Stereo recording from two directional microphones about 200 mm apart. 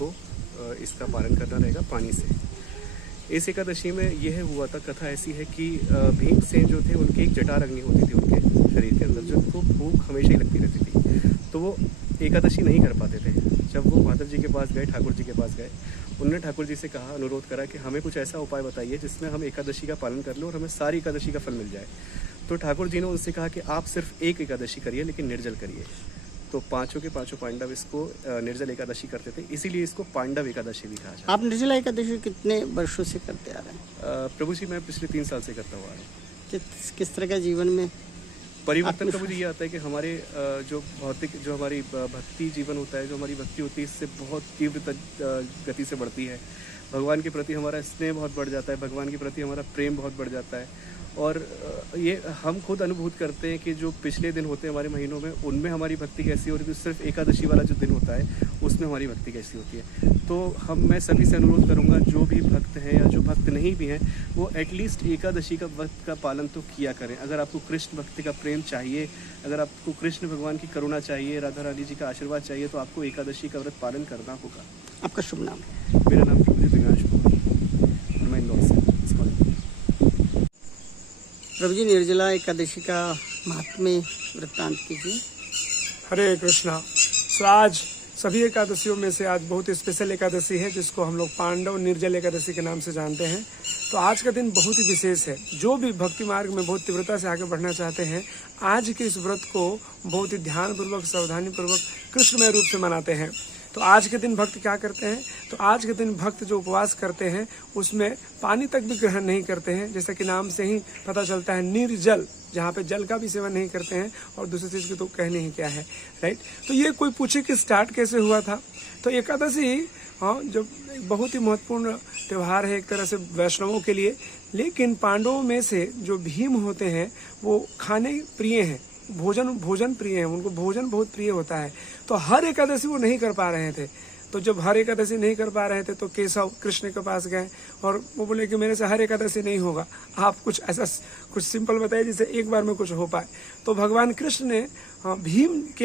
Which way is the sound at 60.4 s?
15° left (ahead or behind).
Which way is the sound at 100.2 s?
Centre (ahead or behind).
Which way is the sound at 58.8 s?
10° left (ahead or behind).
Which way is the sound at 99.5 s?
15° left (ahead or behind).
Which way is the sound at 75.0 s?
Centre (ahead or behind).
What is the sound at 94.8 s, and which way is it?
Speech, centre (ahead or behind).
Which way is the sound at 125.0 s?
10° left (ahead or behind).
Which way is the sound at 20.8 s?
5° left (ahead or behind).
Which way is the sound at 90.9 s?
15° left (ahead or behind).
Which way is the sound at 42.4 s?
5° left (ahead or behind).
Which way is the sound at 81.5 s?
5° left (ahead or behind).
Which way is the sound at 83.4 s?
Centre (ahead or behind).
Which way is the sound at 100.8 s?
15° left (ahead or behind).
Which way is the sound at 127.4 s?
15° left (ahead or behind).